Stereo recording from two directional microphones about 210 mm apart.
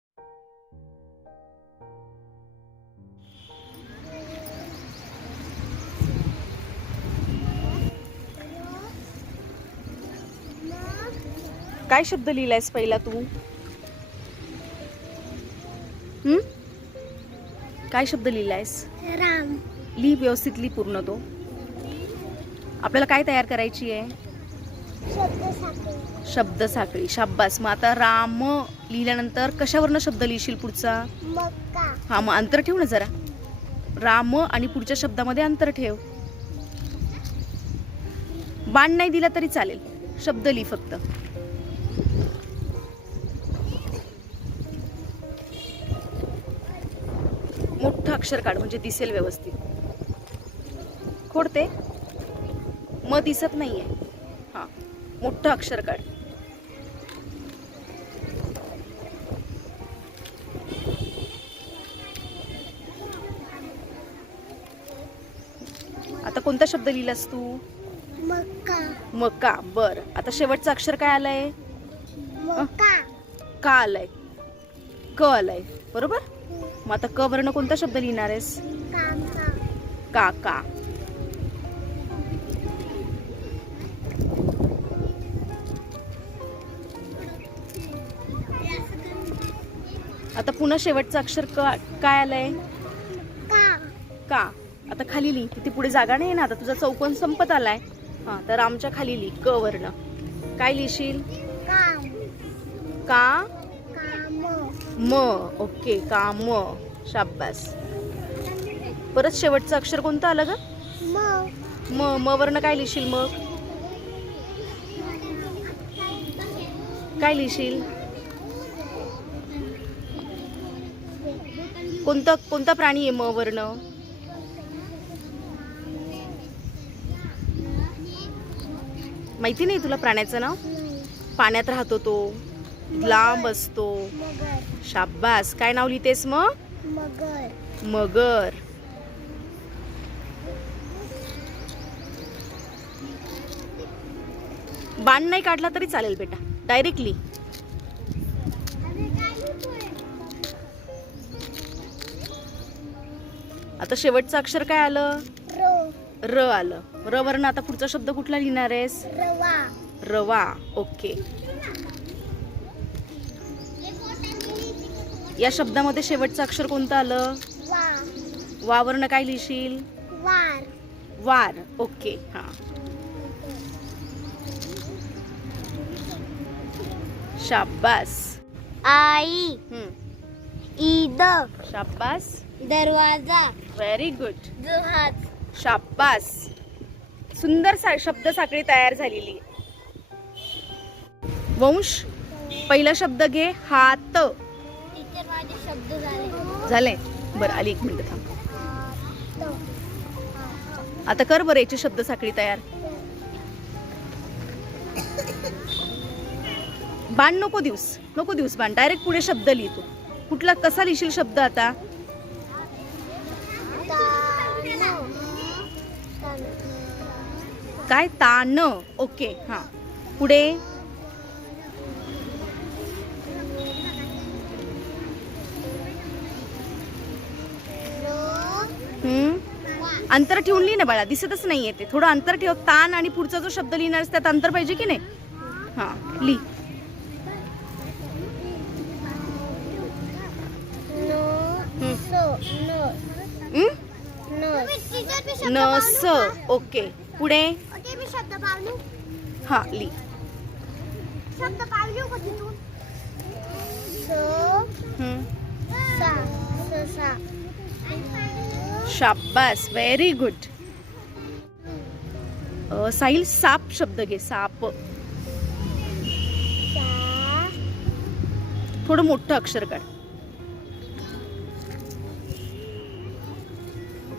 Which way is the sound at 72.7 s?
35° right (ahead or behind).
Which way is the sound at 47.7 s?
Centre (ahead or behind).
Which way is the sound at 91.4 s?
5° left (ahead or behind).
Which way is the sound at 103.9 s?
50° right (ahead or behind).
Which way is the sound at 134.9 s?
Centre (ahead or behind).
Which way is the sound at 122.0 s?
Centre (ahead or behind).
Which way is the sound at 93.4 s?
40° right (ahead or behind).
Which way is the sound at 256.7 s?
45° right (ahead or behind).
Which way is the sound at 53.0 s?
Centre (ahead or behind).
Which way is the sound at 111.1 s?
35° right (ahead or behind).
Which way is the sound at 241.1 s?
50° right (ahead or behind).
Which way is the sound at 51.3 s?
Centre (ahead or behind).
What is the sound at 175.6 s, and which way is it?
Vehicle, 5° left (ahead or behind).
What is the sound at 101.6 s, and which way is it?
Music, 50° right (ahead or behind).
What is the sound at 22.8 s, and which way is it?
A woman's voice, centre (ahead or behind).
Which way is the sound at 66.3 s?
Centre (ahead or behind).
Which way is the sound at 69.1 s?
Centre (ahead or behind).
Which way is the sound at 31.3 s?
30° right (ahead or behind).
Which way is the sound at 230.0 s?
Centre (ahead or behind).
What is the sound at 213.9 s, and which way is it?
Children playing, 30° right (ahead or behind).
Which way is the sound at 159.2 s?
50° right (ahead or behind).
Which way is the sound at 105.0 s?
Centre (ahead or behind).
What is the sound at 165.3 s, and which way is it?
Speech, centre (ahead or behind).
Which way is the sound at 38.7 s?
Centre (ahead or behind).